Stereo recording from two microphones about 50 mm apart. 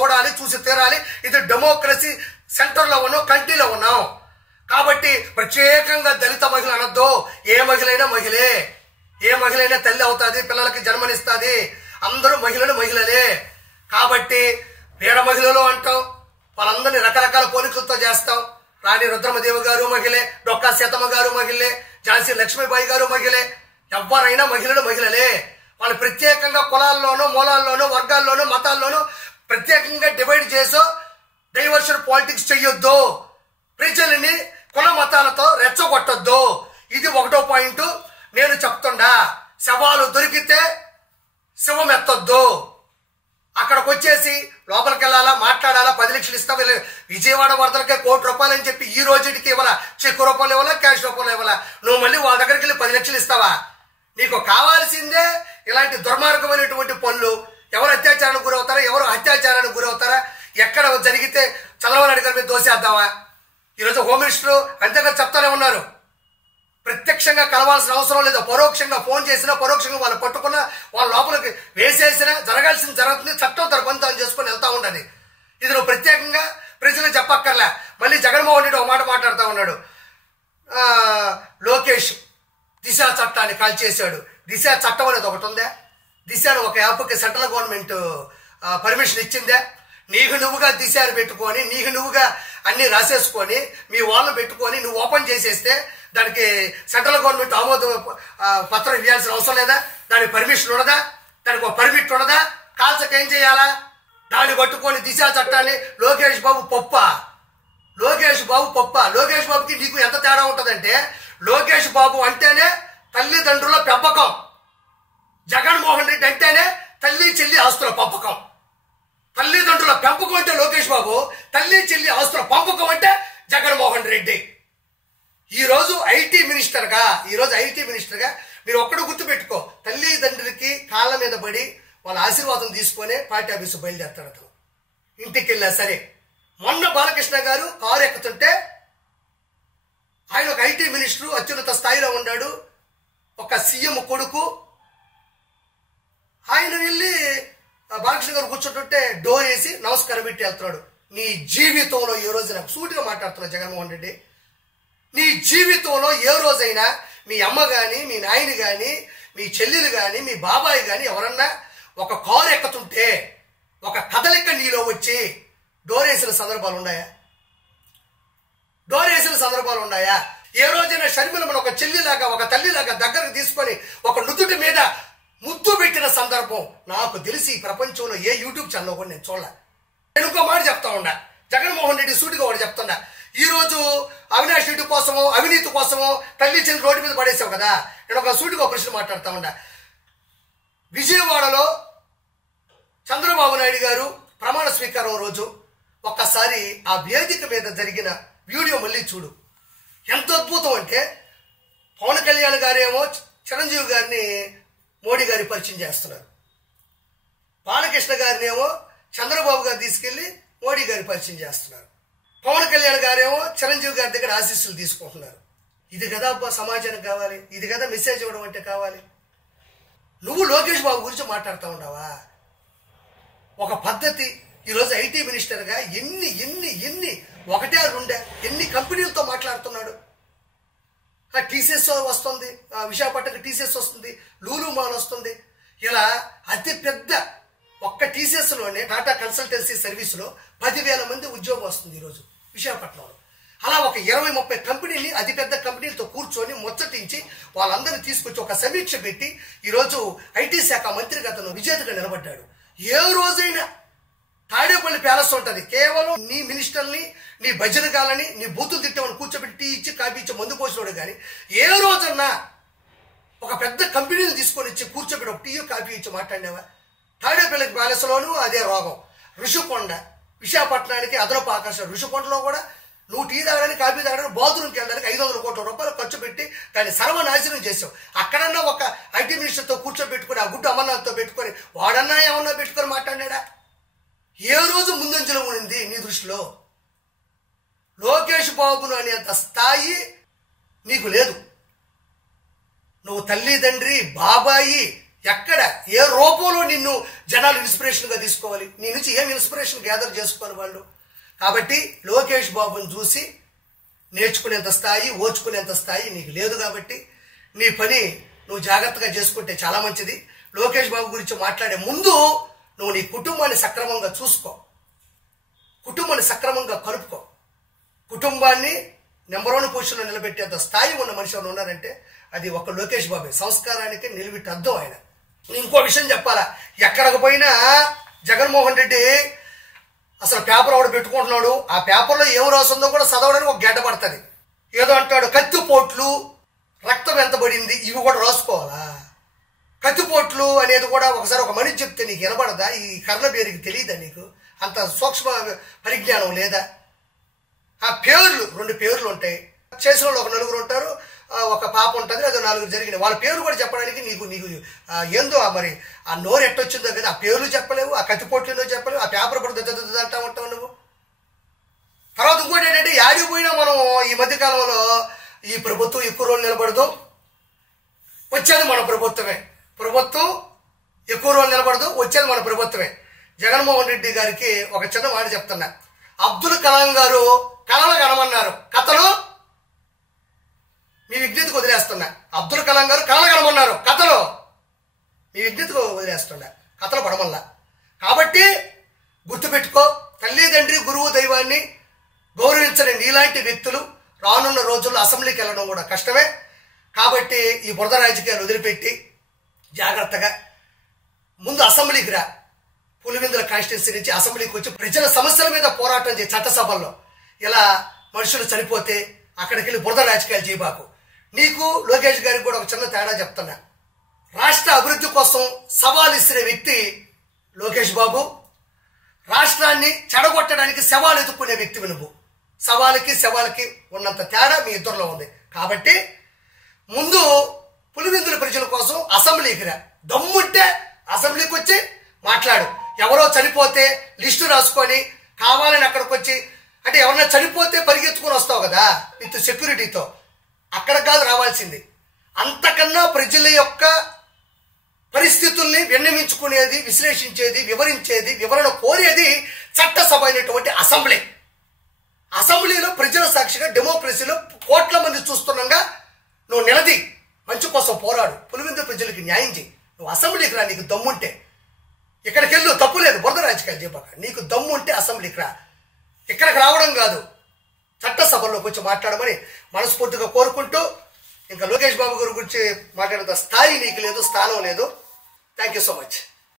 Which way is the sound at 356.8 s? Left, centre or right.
Centre.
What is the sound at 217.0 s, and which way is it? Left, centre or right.
Speech, centre.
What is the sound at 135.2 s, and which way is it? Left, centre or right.
Speech, left.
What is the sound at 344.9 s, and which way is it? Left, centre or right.
Speech, centre.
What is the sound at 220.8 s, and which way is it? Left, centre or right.
Speech, centre.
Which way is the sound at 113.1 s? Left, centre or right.
Right.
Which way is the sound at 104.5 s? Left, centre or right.
Right.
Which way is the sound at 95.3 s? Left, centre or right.
Centre.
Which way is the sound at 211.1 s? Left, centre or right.
Right.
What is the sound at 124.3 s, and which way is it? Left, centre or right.
Speech, left.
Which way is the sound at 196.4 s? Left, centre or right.
Centre.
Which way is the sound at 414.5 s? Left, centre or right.
Centre.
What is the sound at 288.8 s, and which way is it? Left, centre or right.
A man's voice, centre.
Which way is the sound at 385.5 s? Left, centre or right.
Centre.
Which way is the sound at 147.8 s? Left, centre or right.
Centre.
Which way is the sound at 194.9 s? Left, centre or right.
Centre.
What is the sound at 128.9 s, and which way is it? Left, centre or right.
A man's voice, centre.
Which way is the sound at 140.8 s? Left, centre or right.
Centre.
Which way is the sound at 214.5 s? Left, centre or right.
Centre.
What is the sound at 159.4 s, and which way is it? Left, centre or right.
Speech, centre.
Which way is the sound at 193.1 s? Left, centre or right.
Centre.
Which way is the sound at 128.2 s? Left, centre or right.
Centre.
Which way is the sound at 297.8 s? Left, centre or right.
Centre.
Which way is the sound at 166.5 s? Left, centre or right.
Centre.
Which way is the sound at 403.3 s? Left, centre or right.
Centre.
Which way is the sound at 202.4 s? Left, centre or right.
Centre.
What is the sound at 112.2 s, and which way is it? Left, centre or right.
Speech, centre.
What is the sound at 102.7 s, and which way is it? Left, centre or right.
Speech, right.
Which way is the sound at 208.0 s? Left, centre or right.
Centre.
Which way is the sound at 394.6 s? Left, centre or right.
Centre.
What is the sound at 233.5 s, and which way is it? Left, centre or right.
Speech, centre.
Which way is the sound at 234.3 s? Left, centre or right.
Centre.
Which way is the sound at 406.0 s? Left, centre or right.
Centre.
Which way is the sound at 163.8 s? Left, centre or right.
Centre.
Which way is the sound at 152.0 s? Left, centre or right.
Centre.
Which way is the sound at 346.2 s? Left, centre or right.
Centre.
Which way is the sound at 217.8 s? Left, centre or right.
Centre.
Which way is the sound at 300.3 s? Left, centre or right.
Centre.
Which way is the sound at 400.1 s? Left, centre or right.
Centre.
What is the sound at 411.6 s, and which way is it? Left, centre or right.
Speech, centre.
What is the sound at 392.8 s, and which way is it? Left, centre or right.
Speech, centre.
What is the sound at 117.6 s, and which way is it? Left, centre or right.
Speech, centre.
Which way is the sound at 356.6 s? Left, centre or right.
Centre.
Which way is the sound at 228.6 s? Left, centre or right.
Centre.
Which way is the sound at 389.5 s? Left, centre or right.
Right.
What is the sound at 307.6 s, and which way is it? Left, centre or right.
Speech, left.